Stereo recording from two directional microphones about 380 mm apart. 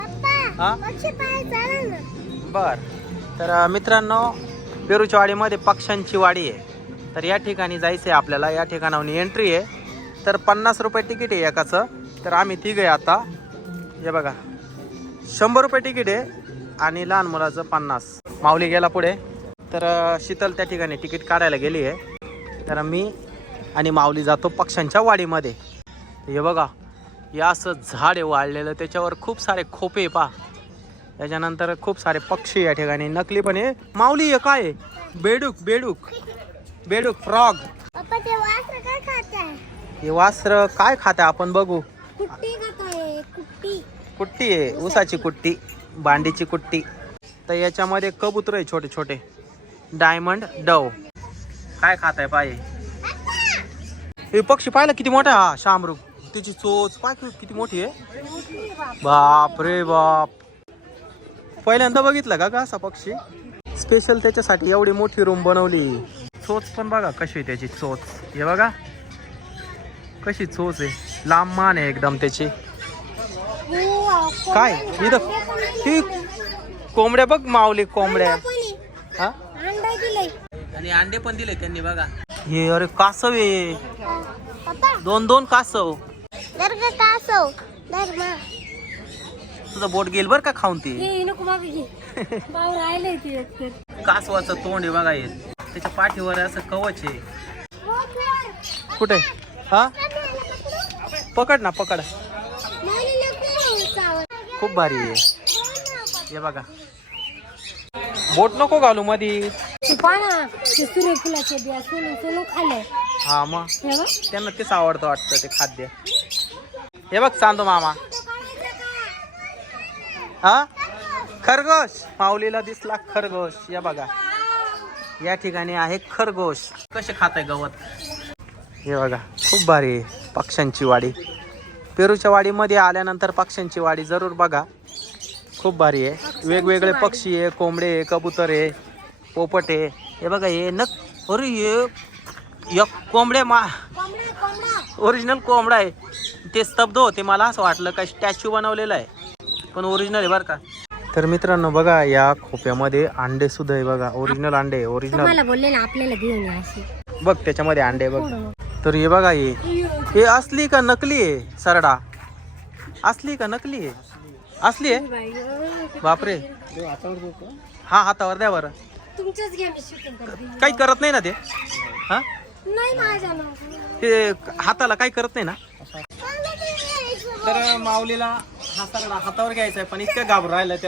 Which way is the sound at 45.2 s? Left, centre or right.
Centre.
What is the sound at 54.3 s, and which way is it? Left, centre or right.
Speech, centre.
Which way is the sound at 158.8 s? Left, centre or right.
Centre.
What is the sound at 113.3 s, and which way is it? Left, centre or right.
Speech, centre.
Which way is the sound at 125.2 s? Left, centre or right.
Centre.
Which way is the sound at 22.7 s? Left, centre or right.
Centre.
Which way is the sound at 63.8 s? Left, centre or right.
Centre.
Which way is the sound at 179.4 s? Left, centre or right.
Centre.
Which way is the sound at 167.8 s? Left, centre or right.
Centre.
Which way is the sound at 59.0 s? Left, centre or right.
Centre.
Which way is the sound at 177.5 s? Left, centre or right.
Centre.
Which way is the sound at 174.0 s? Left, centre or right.
Centre.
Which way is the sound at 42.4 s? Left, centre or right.
Left.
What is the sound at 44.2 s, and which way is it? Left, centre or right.
Speech, centre.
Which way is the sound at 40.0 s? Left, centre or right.
Centre.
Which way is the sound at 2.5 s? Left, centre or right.
Centre.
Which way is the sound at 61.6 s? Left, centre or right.
Centre.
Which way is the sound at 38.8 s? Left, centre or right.
Right.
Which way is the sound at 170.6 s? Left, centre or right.
Centre.